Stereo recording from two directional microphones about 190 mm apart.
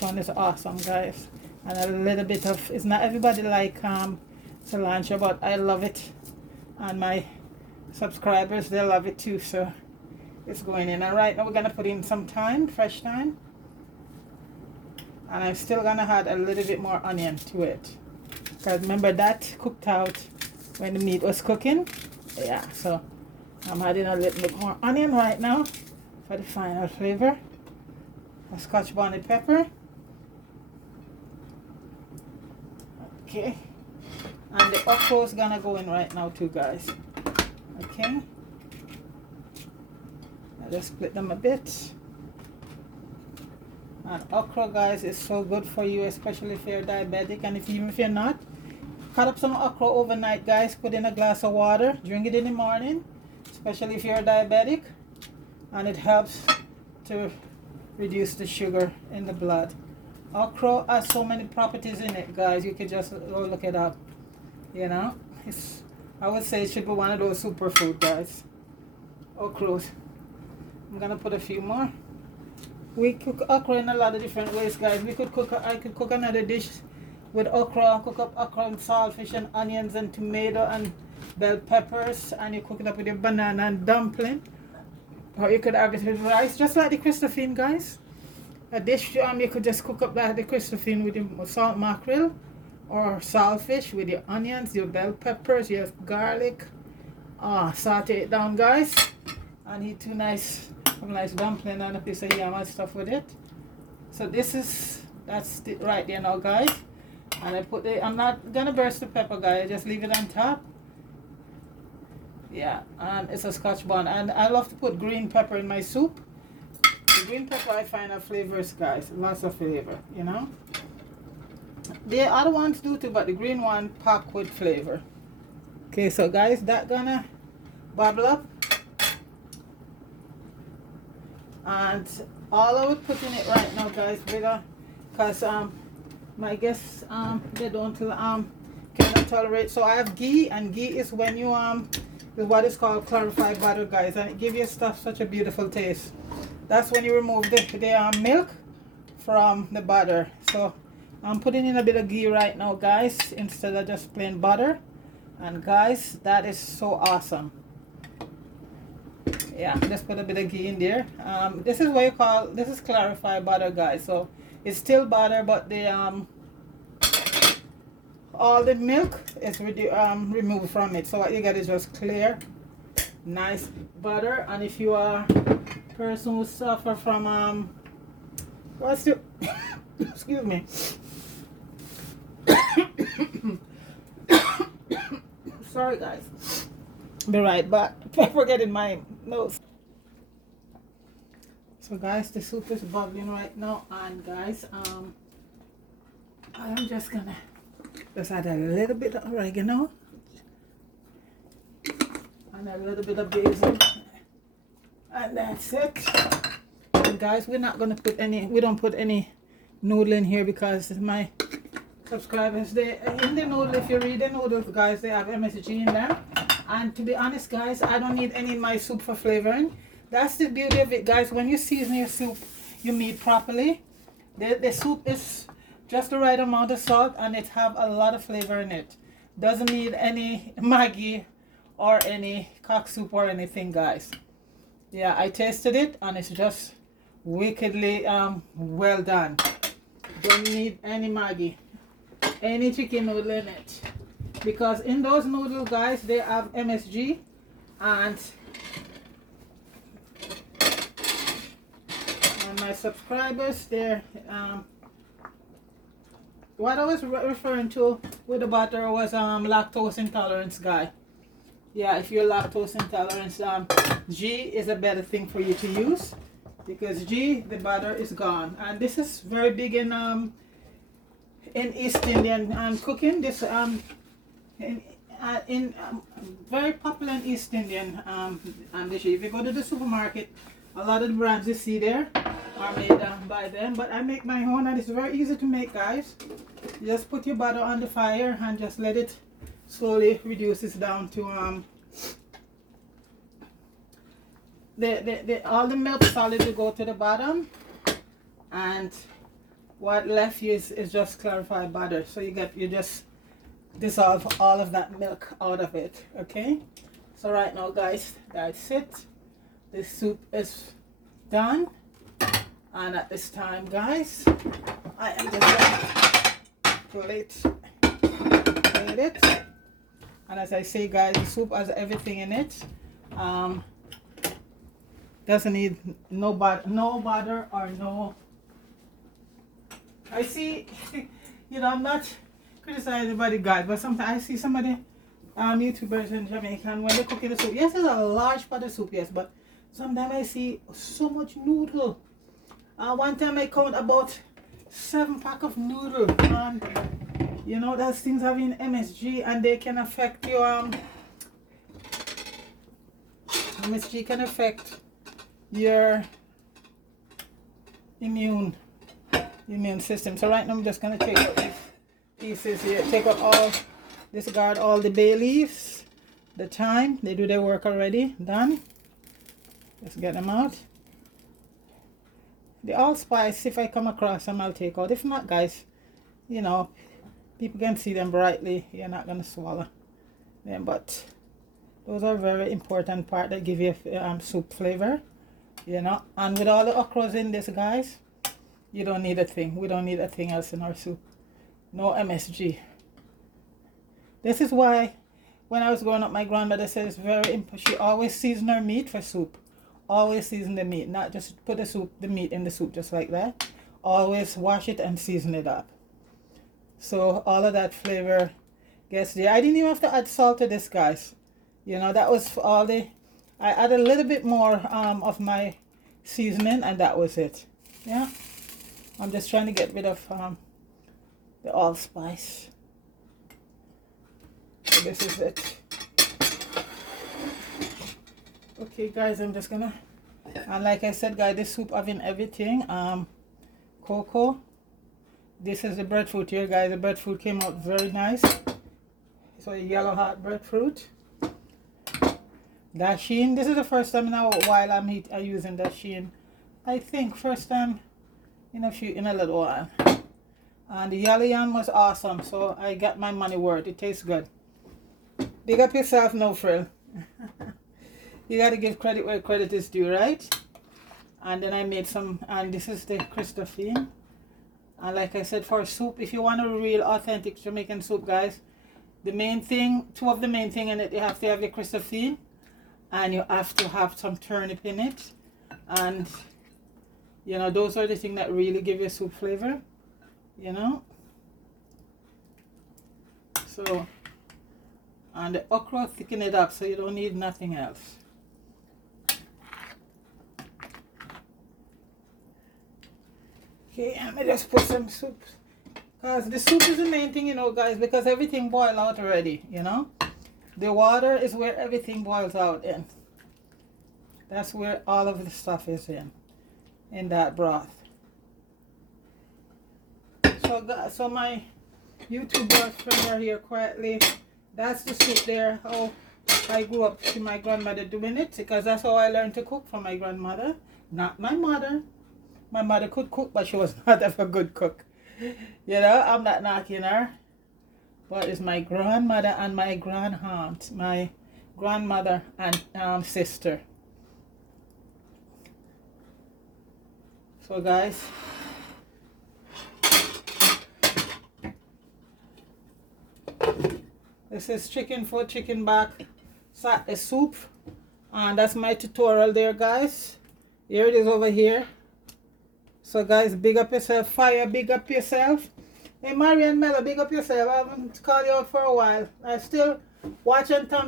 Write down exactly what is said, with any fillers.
one is awesome, guys. And a little bit of, it's not everybody like um cilantro, but I love it, and my subscribers, they love it too, so it's going in. And right now we're gonna put in some thyme, fresh thyme, and I'm still gonna add a little bit more onion to it, because remember that cooked out when the meat was cooking. Yeah, so I'm adding a little bit more onion right now for the final flavor. A Scotch bonnet pepper. Okay, and the okra is gonna go in right now too, guys. Okay, I just split them a bit. And okra, guys, is so good for you, especially if you're diabetic, and if even if you're not, cut up some okra overnight, guys. Put in a glass of water, drink it in the morning, especially if you're diabetic, and it helps to reduce the sugar in the blood. Okra has so many properties in it, guys. You can just go look it up. You know, it's, I would say it should be one of those superfood, guys. Okra. I'm gonna put a few more. We cook okra in a lot of different ways, guys. We could cook. I could cook another dish with okra. Cook up okra and saltfish and onions and tomato and bell peppers, and you cook it up with your banana and dumpling. Or you could have it with rice, just like the Christophine, guys. A dish, um, you could just cook up like the Christophine with your salt mackerel or saltfish with your onions, your bell peppers, your garlic. Ah, saute it down, guys, and eat two nice, some nice dumpling and a piece of yam and stuff with it. So this is, that's it right there now, guys. And I put the, I'm not gonna burst the pepper, guys. Just leave it on top. Yeah, and it's a Scotch bonnet, and I love to put green pepper in my soup. The green pepper, I find a flavors, guys, lots of flavor, you know. The other ones do too, but the green one pack with flavor. Okay, so guys, that gonna bubble up, and all I would put in it right now, guys, because um my guests um they don't um cannot tolerate. So I have ghee, and ghee is when you um is what is called clarified butter, guys, and it gives your stuff such a beautiful taste. That's when you remove the, the um, milk from the butter. So I'm putting in a bit of ghee right now, guys, instead of just plain butter. And guys, that is so awesome. Yeah, just put a bit of ghee in there. Um, this is what you call, this is clarified butter, guys. So it's still butter, but the um all the milk is re um removed from it. So what you get is just clear, nice butter. And if you are person who suffer from um what's the excuse me sorry, guys, be right back. Pepper getting my nose. So guys, the soup is bubbling right now, and guys, um I'm just gonna just add a little bit of oregano and a little bit of basil. And that's it. And guys, we're not gonna put any, we don't put any noodle in here, because my subscribers, they in the noodle, if you read the noodles, guys, they have M S G in there. And to be honest, guys, I don't need any in my soup for flavoring. That's the beauty of it, guys. When you season your soup, your meat properly, the, the soup is just the right amount of salt, and it have a lot of flavor in it. Doesn't need any Maggi or any cock soup or anything, guys. Yeah, I tasted it, and it's just wickedly um well done. Don't need any Maggi, any chicken noodle in it, because in those noodles, guys, they have M S G, and and my subscribers, they're um what I was re referring to with the butter was um lactose intolerance, guy. Yeah, if you're lactose intolerant, um, ghee is a better thing for you to use, because ghee, the butter is gone. And this is very big in um in East Indian um, cooking. This um in uh, in um, very popular in East Indian um and dish. If you go to the supermarket, a lot of the brands you see there are made uh, by them. But I make my own, and it's very easy to make, guys. You just put your butter on the fire and just let it slowly reduces down to um the, the, the all the milk solid will go to the bottom, and what left is, is just clarified butter. So you get you just dissolve all of that milk out of it. Okay, so right now guys, that's it. This soup is done, and at this time guys, I am just going to plate, plate it. And as I say guys, the soup has everything in it. Um, doesn't need no butter, no butter or no. I see, you know, I'm not criticizing anybody guys, but sometimes I see somebody, um, YouTubers in Jamaica, when they're cooking the soup, yes, it's a large pot of soup, yes, but sometimes I see so much noodle. Uh, one time I count about seven pack of noodle, and you know those things having M S G, and they can affect your um, M S G can affect your immune immune system. So right now I'm just gonna take out these pieces here, take out all, discard all the bay leaves, the thyme. They do their work already, done. Let's get them out. The allspice, if I come across them, I'll take out. If not, guys, you know, people can see them brightly. You're not gonna swallow them, but those are very important part that give you um, soup flavor, you know. And with all the okras in this, guys, you don't need a thing. We don't need a thing else in our soup. No M S G. This is why when I was growing up, my grandmother said it's very important. She always season her meat for soup. Always season the meat, not just put the soup, the meat in the soup just like that. Always wash it and season it up. So all of that flavor gets there. I didn't even have to add salt to this, guys. You know, that was all the, I added a little bit more um, of my seasoning, and that was it. Yeah. I'm just trying to get rid of um, the allspice. So this is it. Okay guys, I'm just gonna, and like I said guys, this soup having everything. Um, cocoa. This is the breadfruit here guys. The breadfruit came out very nice. So a yellow heart breadfruit. Dasheen. This is the first time in a while I'm eat, uh, using dasheen. I think first time in a few in a little while. And the yellow yam was awesome. So I got my money worth. It tastes good. Big up yourself, no frill. You got to give credit where credit is due, right? And then I made some, and this is the Christophine. And like I said, for soup, if you want a real authentic Jamaican soup, guys, the main thing, two of the main thing in it, you have to have your Christophine, and you have to have some turnip in it. And, you know, those are the things that really give you soup flavor, you know. So, and the okra thicken it up, so you don't need nothing else. Okay, let me just put some soup, because the soup is the main thing, you know guys, because everything boils out already, you know. The water is where everything boils out in. That's where all of the stuff is in, in that broth. So, so my YouTube friends are here quietly. That's the soup there, how I grew up to my grandmother doing it, because that's how I learned to cook from my grandmother, not my mother. My mother could cook, but she was not ever a good cook. You know, I'm not knocking her. But it's my grandmother and my grandaunt, my grandmother and um, sister. So guys, this is chicken foot, chicken back, satay soup. And that's my tutorial there, guys. Here it is over here. So guys, big up yourself. Fire, big up yourself. Hey Marian Mello, big up yourself. I haven't called you out for a while. I still watch and thumbs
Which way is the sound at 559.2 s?
60° right (ahead or behind).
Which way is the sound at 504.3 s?
45° right (ahead or behind).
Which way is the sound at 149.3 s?
55° right (ahead or behind).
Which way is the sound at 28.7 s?
50° right (ahead or behind).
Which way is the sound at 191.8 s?
40° right (ahead or behind).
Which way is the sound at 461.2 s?
45° right (ahead or behind).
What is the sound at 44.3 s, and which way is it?
Speech, 50° right (ahead or behind).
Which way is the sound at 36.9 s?
25° right (ahead or behind).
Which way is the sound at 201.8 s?
65° right (ahead or behind).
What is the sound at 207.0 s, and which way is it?
Speech, 55° right (ahead or behind).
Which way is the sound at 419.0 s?
45° right (ahead or behind).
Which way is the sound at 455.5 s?
55° right (ahead or behind).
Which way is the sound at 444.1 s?
45° right (ahead or behind).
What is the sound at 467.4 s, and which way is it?
Speech, 45° right (ahead or behind).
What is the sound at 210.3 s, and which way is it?
Speech, 40° right (ahead or behind).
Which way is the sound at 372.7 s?
40° right (ahead or behind).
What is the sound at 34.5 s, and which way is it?
Speech, 25° right (ahead or behind).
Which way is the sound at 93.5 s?
55° right (ahead or behind).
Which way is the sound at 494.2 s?
50° right (ahead or behind).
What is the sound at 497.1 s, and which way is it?
Speech, 60° right (ahead or behind).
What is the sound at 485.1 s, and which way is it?
Speech, 40° right (ahead or behind).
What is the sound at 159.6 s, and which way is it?
Speech, 50° right (ahead or behind).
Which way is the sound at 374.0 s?
40° right (ahead or behind).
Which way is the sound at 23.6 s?
40° right (ahead or behind).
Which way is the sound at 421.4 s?
45° right (ahead or behind).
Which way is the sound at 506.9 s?
45° right (ahead or behind).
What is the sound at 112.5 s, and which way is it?
Speech, 50° right (ahead or behind).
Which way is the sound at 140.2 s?
60° right (ahead or behind).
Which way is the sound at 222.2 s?
40° right (ahead or behind).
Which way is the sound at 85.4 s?
50° right (ahead or behind).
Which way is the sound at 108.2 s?
50° right (ahead or behind).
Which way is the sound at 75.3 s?
60° right (ahead or behind).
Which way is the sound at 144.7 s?
65° right (ahead or behind).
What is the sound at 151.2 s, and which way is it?
Speech, 50° right (ahead or behind).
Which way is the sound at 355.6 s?
50° right (ahead or behind).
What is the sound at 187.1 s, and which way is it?
Speech, 35° right (ahead or behind).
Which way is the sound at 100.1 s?
45° right (ahead or behind).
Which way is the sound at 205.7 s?
30° right (ahead or behind).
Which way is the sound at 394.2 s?
40° right (ahead or behind).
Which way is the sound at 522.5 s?
50° right (ahead or behind).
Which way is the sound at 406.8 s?
45° right (ahead or behind).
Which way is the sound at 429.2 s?
55° right (ahead or behind).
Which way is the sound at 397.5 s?
40° right (ahead or behind).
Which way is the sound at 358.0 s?
45° right (ahead or behind).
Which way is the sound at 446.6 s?
45° right (ahead or behind).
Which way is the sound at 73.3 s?
40° right (ahead or behind).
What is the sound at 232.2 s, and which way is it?
Speech, 50° right (ahead or behind).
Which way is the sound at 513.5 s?
30° right (ahead or behind).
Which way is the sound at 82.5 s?
55° right (ahead or behind).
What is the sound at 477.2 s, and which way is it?
Speech, 45° right (ahead or behind).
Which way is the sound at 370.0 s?
45° right (ahead or behind).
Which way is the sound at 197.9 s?
50° right (ahead or behind).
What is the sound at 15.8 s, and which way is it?
Speech, 55° right (ahead or behind).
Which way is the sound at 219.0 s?
60° right (ahead or behind).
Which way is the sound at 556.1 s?
55° right (ahead or behind).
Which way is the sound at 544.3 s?
60° right (ahead or behind).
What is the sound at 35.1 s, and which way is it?
A woman's voice, 50° right (ahead or behind).